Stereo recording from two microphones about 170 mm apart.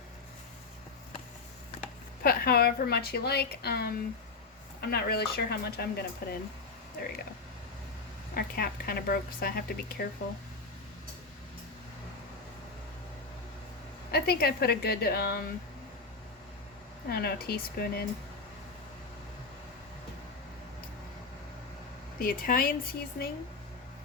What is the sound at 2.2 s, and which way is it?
A woman's voice, 65° left (ahead or behind).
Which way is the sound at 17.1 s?
65° left (ahead or behind).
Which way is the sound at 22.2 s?
55° left (ahead or behind).